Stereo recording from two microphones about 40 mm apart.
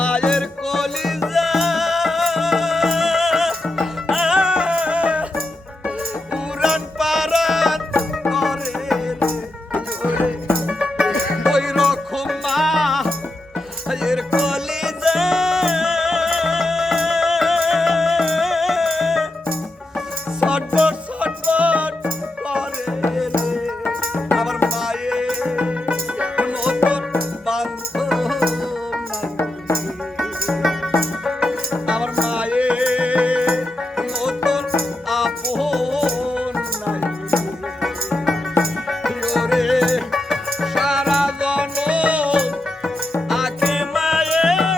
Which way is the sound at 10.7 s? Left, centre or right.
Right.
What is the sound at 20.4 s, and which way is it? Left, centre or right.
Music, right.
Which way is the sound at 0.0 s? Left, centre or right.
Left.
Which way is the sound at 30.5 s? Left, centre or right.
Centre.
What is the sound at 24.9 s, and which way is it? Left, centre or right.
Music, centre.